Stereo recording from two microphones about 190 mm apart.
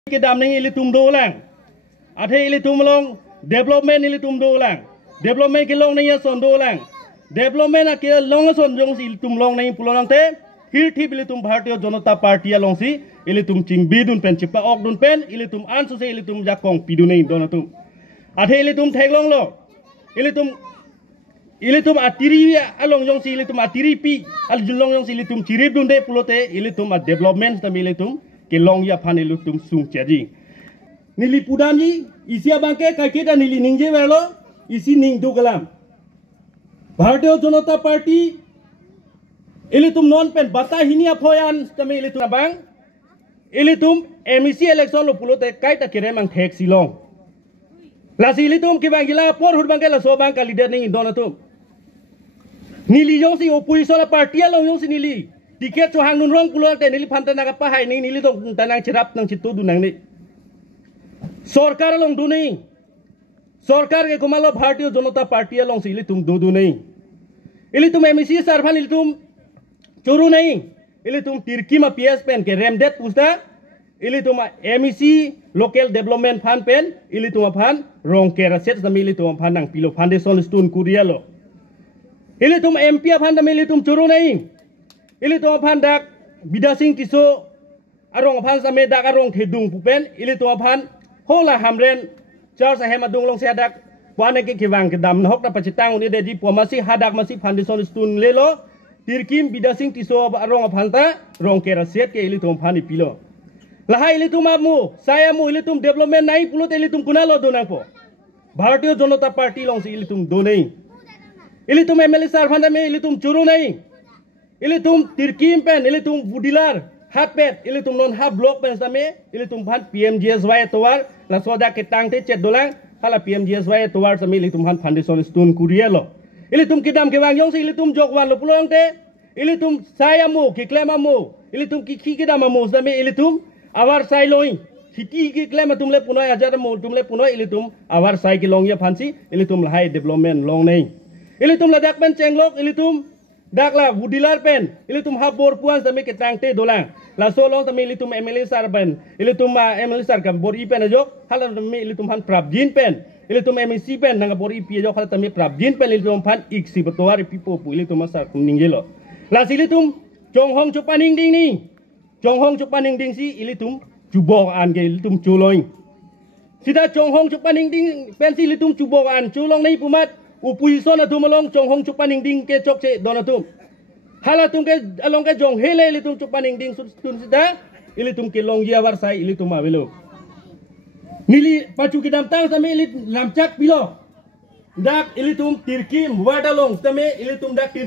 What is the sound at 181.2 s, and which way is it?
A man's voice, 50° left (ahead or behind).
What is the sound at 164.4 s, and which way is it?
A man's voice, 50° left (ahead or behind).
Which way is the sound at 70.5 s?
50° left (ahead or behind).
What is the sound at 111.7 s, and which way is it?
A man's voice, 55° left (ahead or behind).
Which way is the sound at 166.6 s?
50° left (ahead or behind).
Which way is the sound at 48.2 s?
50° left (ahead or behind).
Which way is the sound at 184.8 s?
30° left (ahead or behind).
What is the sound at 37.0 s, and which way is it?
Speech, 30° left (ahead or behind).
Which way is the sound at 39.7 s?
45° left (ahead or behind).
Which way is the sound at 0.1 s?
45° left (ahead or behind).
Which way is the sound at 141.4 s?
50° left (ahead or behind).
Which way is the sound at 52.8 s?
50° left (ahead or behind).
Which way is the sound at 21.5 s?
45° left (ahead or behind).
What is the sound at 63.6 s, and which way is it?
A man's voice, 55° left (ahead or behind).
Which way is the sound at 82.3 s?
50° left (ahead or behind).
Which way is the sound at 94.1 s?
50° left (ahead or behind).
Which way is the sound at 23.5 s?
45° left (ahead or behind).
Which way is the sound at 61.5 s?
55° left (ahead or behind).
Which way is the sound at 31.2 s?
30° left (ahead or behind).